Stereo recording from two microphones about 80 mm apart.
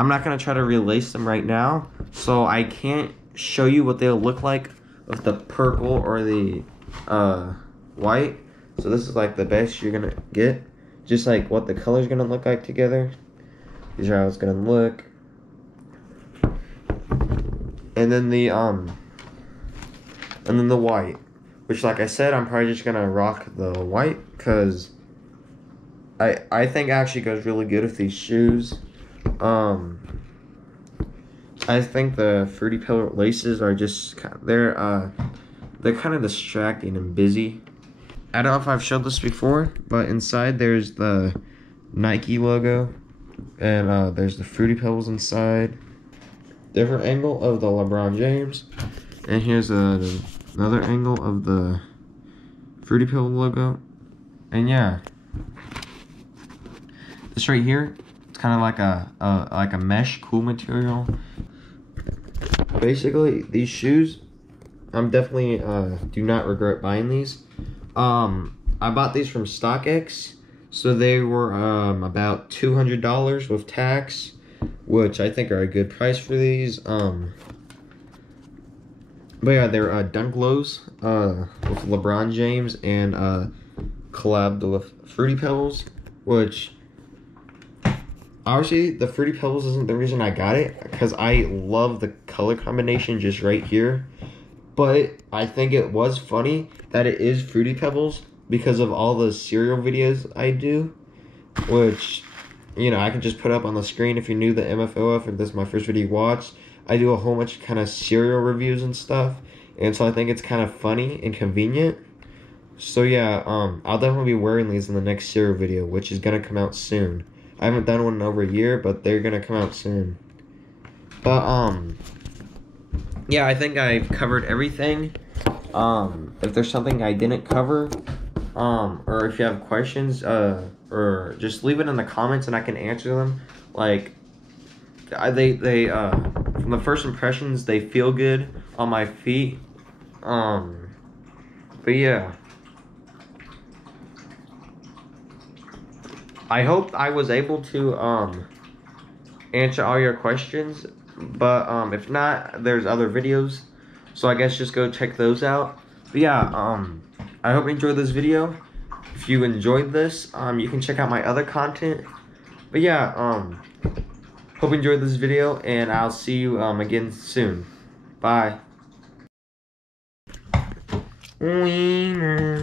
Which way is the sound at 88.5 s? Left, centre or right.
Right.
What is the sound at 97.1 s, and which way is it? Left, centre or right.
Speech, centre.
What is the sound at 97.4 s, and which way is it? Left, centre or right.
Speech, right.